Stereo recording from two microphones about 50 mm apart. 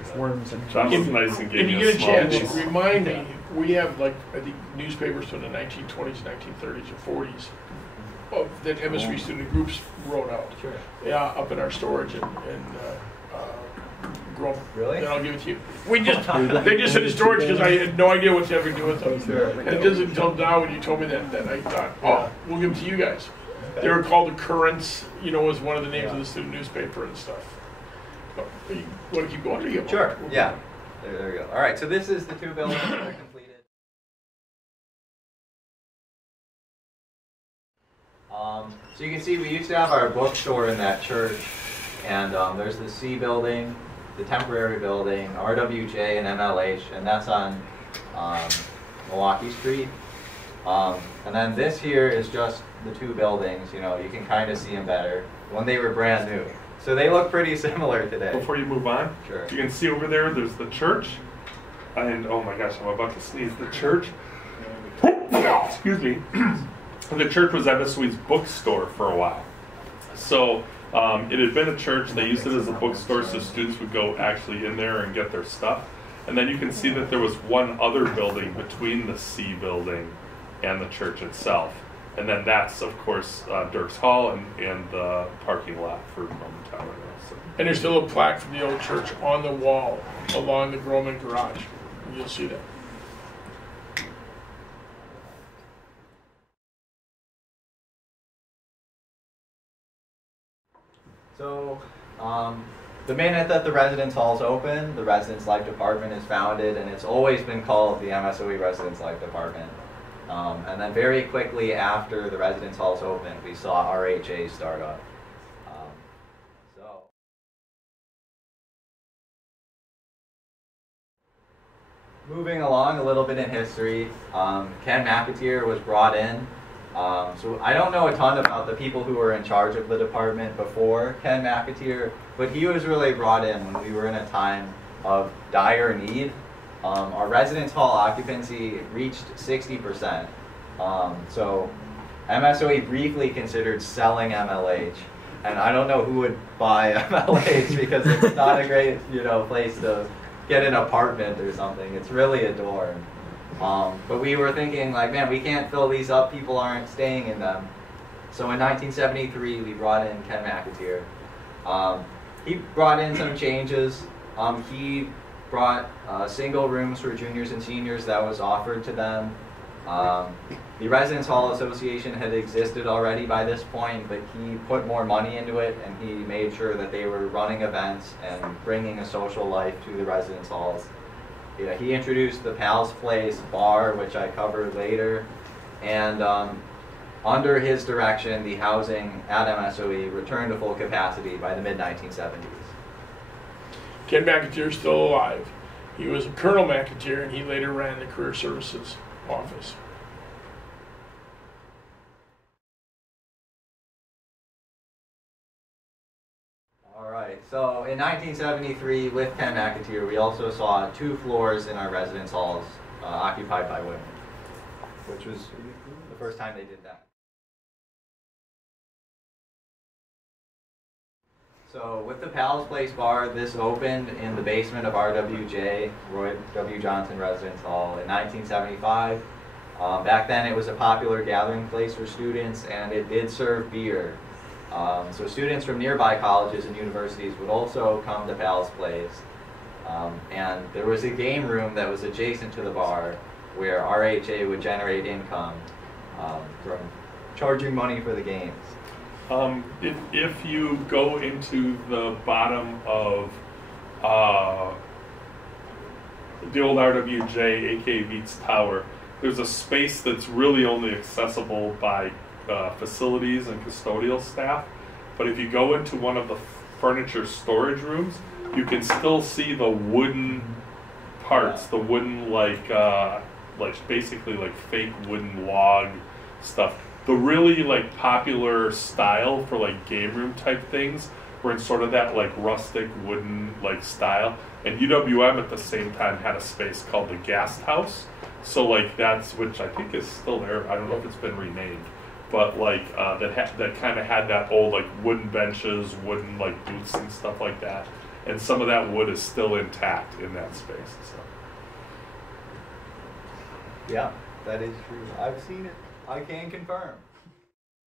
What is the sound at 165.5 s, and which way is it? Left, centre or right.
Speech, right.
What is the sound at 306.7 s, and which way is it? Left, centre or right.
Speech, centre.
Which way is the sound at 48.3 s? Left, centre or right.
Left.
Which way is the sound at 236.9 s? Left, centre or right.
Centre.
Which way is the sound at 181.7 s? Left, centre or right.
Centre.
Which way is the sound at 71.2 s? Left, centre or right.
Left.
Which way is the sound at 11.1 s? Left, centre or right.
Centre.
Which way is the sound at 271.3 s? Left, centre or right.
Left.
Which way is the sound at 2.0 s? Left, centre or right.
Centre.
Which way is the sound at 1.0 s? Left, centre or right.
Left.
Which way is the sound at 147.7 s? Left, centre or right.
Centre.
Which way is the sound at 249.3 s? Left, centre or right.
Left.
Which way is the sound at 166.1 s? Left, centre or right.
Centre.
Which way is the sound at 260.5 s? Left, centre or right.
Left.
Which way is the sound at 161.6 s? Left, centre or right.
Centre.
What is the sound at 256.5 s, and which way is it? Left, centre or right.
Speech, left.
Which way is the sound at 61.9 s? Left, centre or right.
Centre.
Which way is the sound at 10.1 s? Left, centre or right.
Right.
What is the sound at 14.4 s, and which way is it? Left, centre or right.
A man's voice, centre.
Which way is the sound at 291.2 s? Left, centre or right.
Left.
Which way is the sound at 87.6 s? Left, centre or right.
Centre.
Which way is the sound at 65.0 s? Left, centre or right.
Left.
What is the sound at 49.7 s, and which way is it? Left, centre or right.
Speech, left.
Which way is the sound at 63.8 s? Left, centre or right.
Centre.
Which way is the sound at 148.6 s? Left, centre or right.
Centre.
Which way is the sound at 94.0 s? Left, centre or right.
Centre.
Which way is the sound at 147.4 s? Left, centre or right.
Right.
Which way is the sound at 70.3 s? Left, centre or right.
Left.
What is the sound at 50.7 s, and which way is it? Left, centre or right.
A man's voice, centre.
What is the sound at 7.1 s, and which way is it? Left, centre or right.
Speech, centre.